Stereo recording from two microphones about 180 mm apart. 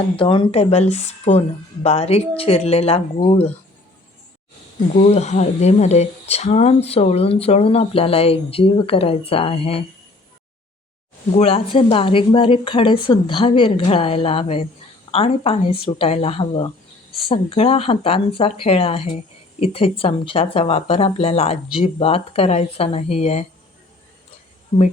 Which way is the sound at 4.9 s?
35° left (ahead or behind).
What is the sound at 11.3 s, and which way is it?
Speech, 35° left (ahead or behind).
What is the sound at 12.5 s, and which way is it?
Speech, 30° left (ahead or behind).